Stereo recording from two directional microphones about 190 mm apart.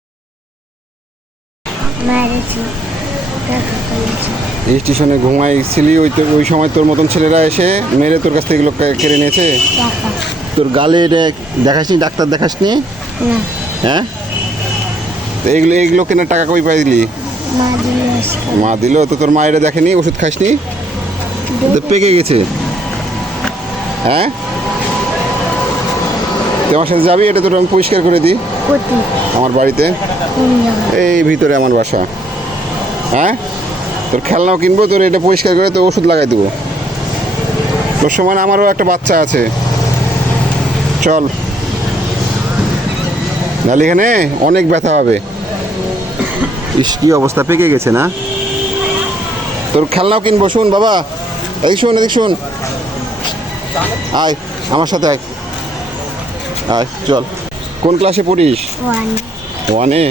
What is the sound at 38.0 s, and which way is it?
Speech, 45° right (ahead or behind).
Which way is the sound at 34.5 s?
50° right (ahead or behind).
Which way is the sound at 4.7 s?
35° right (ahead or behind).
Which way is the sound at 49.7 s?
30° right (ahead or behind).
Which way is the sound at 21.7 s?
35° right (ahead or behind).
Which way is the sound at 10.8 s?
25° right (ahead or behind).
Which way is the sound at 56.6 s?
25° right (ahead or behind).